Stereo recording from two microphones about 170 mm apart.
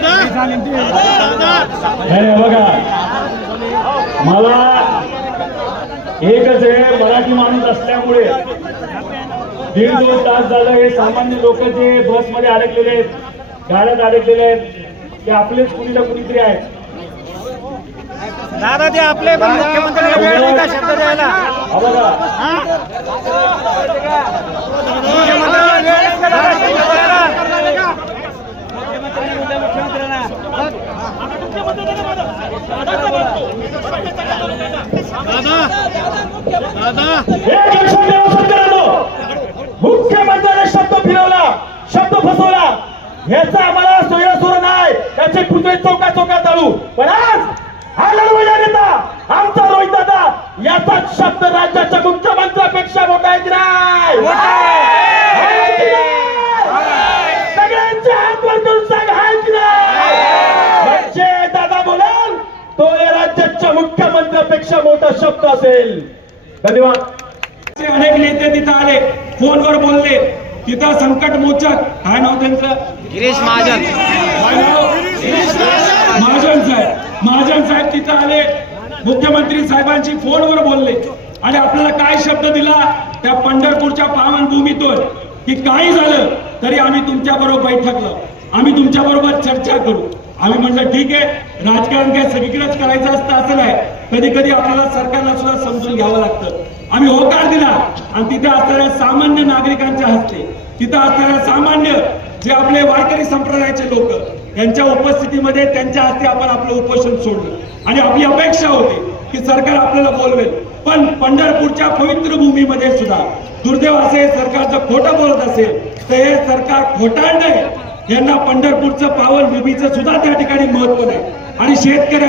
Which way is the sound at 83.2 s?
55° left (ahead or behind).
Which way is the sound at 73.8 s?
60° right (ahead or behind).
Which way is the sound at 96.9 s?
55° left (ahead or behind).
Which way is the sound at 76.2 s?
55° left (ahead or behind).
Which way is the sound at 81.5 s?
60° left (ahead or behind).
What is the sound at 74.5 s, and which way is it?
Chatter, 55° right (ahead or behind).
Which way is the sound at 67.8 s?
55° left (ahead or behind).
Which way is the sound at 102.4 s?
55° left (ahead or behind).